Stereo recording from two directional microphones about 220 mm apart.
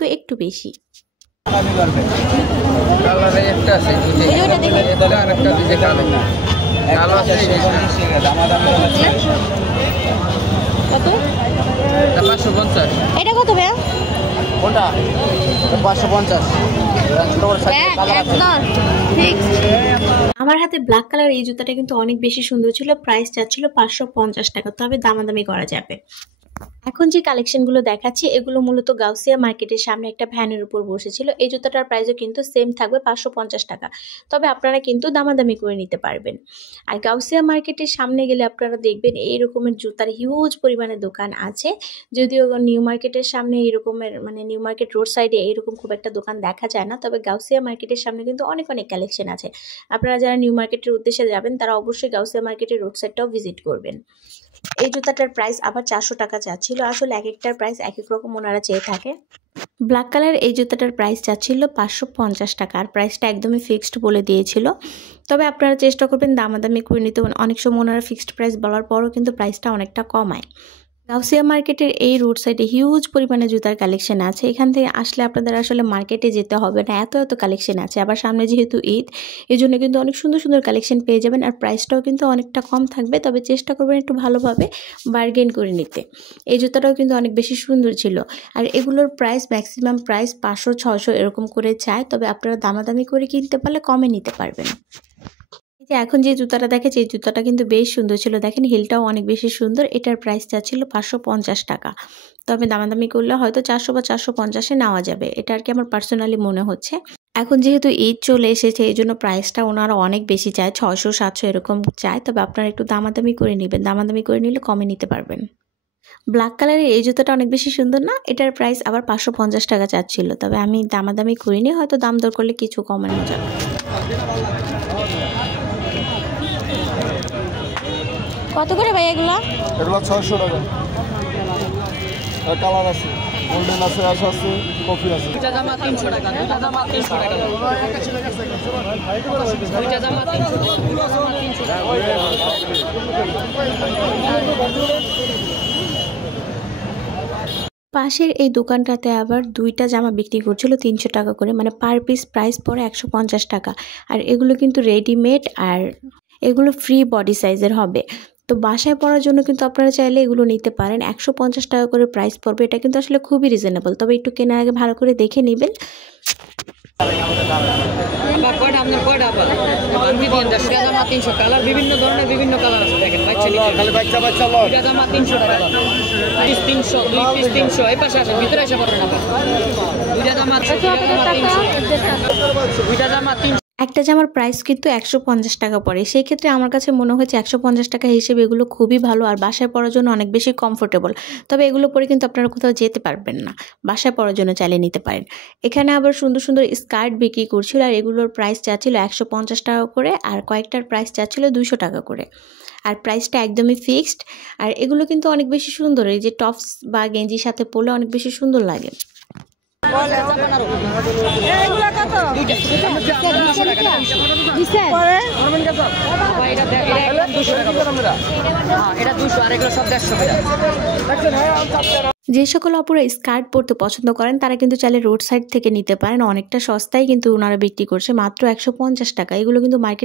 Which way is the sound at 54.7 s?
20° right (ahead or behind).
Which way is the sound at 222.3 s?
40° right (ahead or behind).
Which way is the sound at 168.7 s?
40° left (ahead or behind).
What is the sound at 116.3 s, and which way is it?
A woman's voice, 45° right (ahead or behind).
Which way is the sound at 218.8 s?
55° left (ahead or behind).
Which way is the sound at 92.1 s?
30° right (ahead or behind).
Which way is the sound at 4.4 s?
25° left (ahead or behind).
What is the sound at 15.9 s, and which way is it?
Speech, 15° left (ahead or behind).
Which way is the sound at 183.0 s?
55° left (ahead or behind).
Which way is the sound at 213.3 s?
35° left (ahead or behind).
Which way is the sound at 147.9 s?
45° right (ahead or behind).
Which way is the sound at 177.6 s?
45° left (ahead or behind).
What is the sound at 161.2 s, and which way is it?
Speech, 40° right (ahead or behind).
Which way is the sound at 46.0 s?
35° right (ahead or behind).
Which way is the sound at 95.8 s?
40° right (ahead or behind).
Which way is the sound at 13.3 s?
25° left (ahead or behind).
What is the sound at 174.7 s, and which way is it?
Speech, 45° left (ahead or behind).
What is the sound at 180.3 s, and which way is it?
Speech, 45° left (ahead or behind).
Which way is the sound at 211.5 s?
5° right (ahead or behind).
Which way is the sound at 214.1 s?
50° left (ahead or behind).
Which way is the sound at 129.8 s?
10° left (ahead or behind).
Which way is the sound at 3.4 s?
50° left (ahead or behind).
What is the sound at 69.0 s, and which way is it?
A woman's voice, 40° right (ahead or behind).